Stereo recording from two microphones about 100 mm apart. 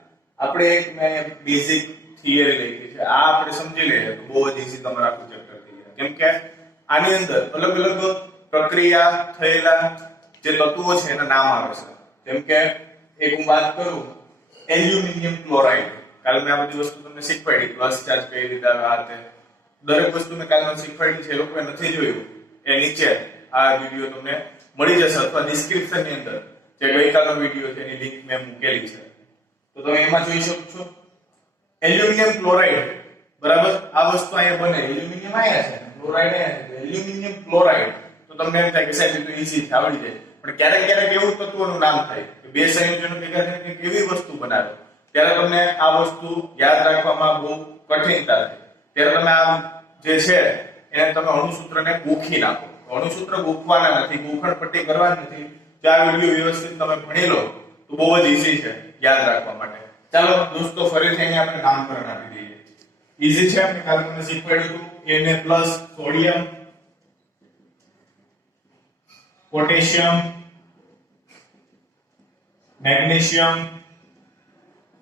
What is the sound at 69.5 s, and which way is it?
A man's voice, 30° left (ahead or behind).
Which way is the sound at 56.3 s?
25° left (ahead or behind).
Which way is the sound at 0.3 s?
25° left (ahead or behind).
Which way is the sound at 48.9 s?
25° left (ahead or behind).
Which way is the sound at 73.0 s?
25° left (ahead or behind).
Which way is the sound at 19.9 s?
25° left (ahead or behind).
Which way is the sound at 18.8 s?
25° left (ahead or behind).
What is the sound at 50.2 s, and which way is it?
A man's voice, 25° left (ahead or behind).